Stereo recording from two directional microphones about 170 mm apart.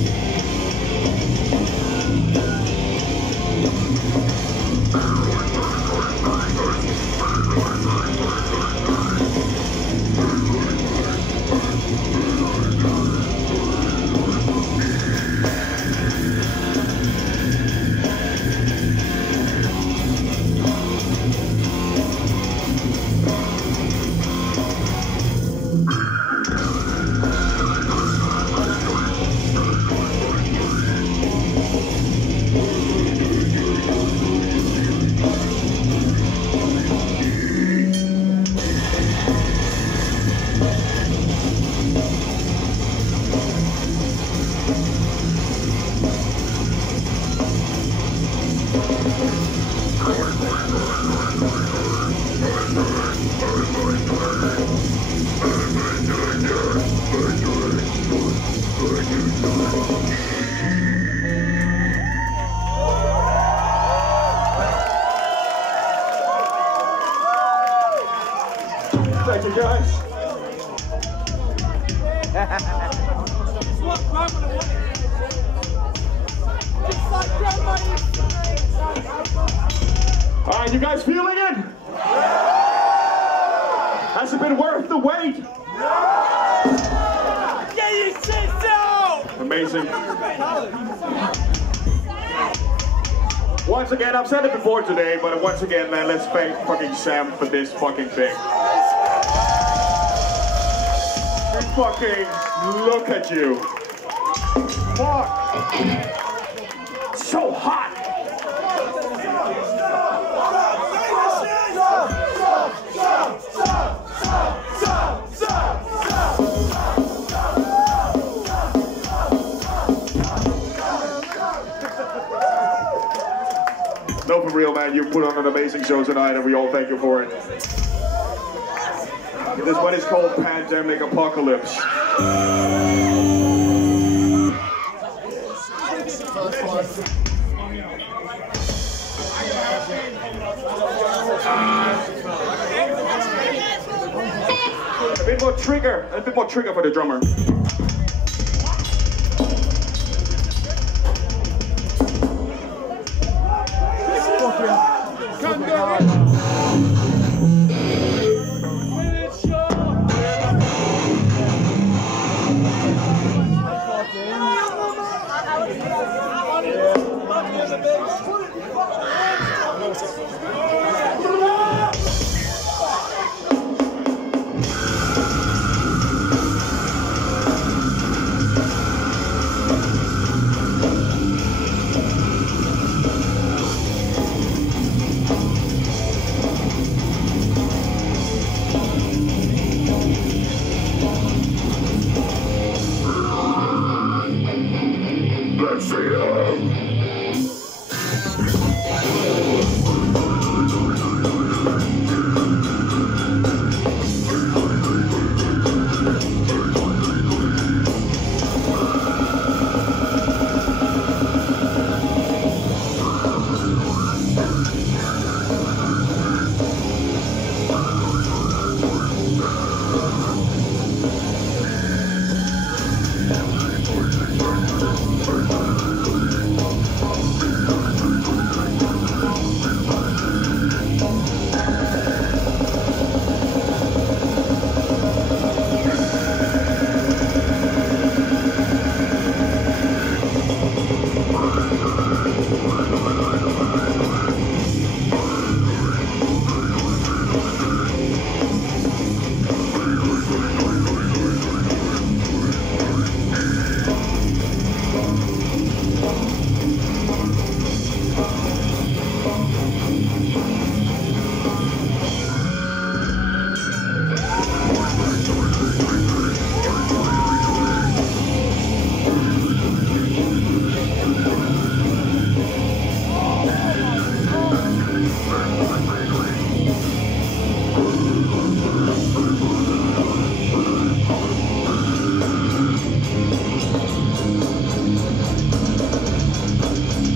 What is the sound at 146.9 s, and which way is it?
Speech, 20° left (ahead or behind).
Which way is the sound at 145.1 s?
25° left (ahead or behind).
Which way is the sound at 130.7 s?
25° left (ahead or behind).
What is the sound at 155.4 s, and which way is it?
Music, 25° left (ahead or behind).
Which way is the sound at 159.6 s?
15° left (ahead or behind).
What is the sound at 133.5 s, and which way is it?
Music, 30° left (ahead or behind).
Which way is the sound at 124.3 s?
40° left (ahead or behind).